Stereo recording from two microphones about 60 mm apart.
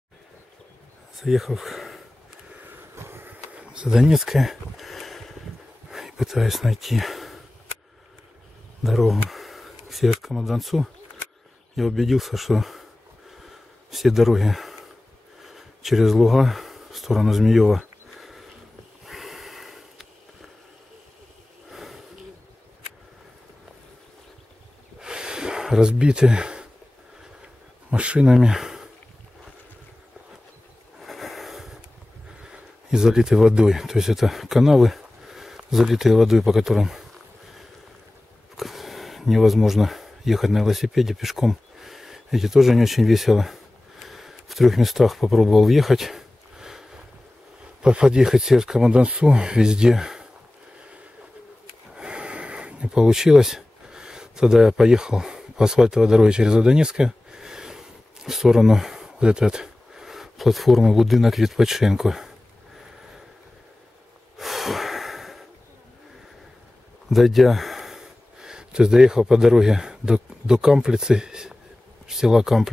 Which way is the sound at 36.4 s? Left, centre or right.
Centre.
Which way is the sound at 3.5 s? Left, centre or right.
Centre.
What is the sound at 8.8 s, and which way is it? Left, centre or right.
Speech, centre.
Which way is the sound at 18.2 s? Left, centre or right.
Centre.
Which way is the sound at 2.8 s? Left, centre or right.
Right.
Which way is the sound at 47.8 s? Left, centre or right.
Centre.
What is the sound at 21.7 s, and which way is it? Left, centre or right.
Snort, centre.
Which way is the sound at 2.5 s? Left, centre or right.
Right.